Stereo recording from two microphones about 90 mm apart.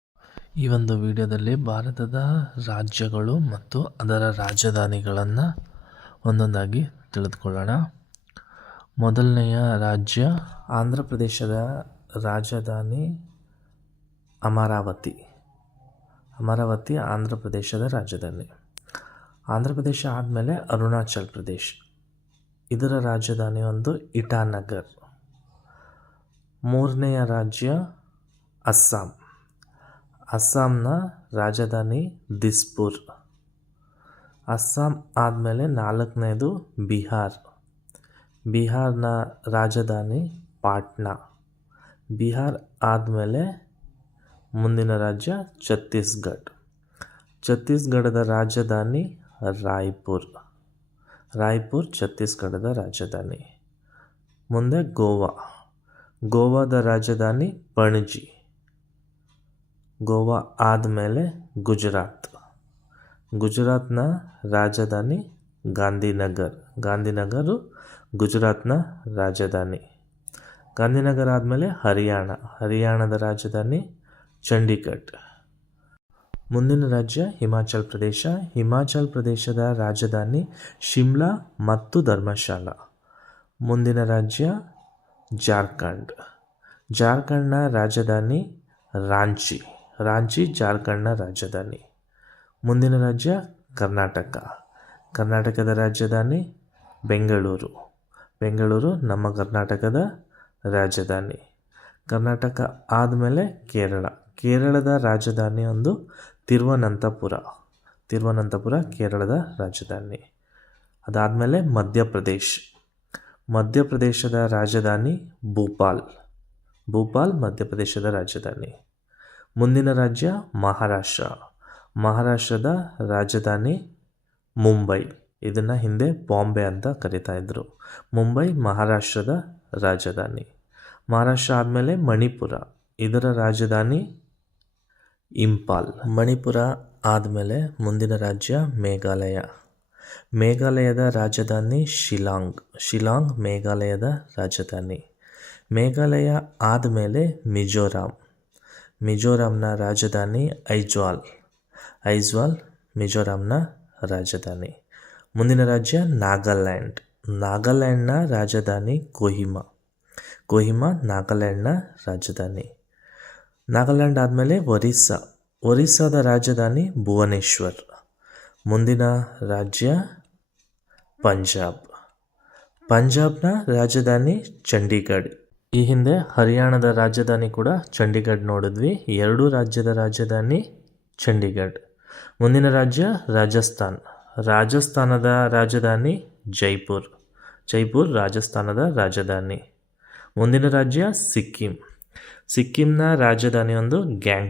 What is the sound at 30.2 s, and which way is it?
A woman's voice, 30° left (ahead or behind).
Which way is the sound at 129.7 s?
30° left (ahead or behind).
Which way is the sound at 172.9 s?
30° left (ahead or behind).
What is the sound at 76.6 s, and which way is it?
Speech, 30° left (ahead or behind).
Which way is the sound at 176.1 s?
45° left (ahead or behind).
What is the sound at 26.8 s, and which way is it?
Speech, 30° left (ahead or behind).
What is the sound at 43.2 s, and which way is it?
Speech, 30° left (ahead or behind).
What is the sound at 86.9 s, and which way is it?
Speech, 30° left (ahead or behind).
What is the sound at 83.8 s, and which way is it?
Speech, 30° left (ahead or behind).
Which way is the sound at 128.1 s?
10° left (ahead or behind).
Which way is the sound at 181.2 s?
35° left (ahead or behind).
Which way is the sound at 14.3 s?
30° left (ahead or behind).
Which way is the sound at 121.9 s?
20° left (ahead or behind).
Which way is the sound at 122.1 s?
30° left (ahead or behind).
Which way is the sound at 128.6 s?
25° left (ahead or behind).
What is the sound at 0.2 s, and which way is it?
Whispering, 35° left (ahead or behind).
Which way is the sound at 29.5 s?
30° left (ahead or behind).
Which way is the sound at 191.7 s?
10° left (ahead or behind).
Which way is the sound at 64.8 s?
35° left (ahead or behind).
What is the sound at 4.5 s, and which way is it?
Speech, 75° left (ahead or behind).